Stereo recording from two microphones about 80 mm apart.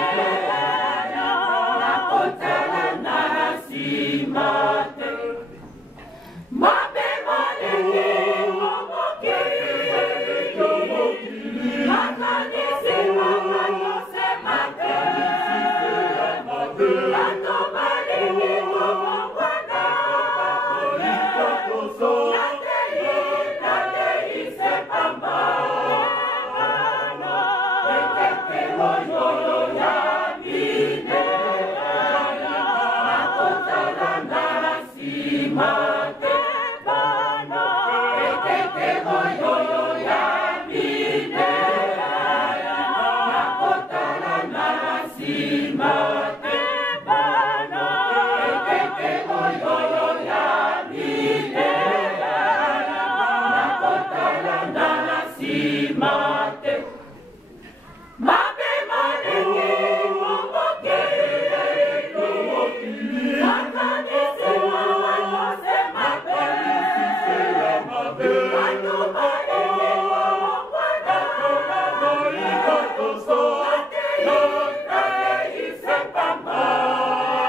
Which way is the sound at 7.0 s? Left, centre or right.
Left.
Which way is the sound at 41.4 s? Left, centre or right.
Left.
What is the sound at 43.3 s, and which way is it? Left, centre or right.
Choir, centre.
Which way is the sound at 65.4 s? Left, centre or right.
Left.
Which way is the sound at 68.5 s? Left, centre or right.
Left.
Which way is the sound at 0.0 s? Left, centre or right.
Left.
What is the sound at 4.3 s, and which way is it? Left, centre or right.
Mantra, left.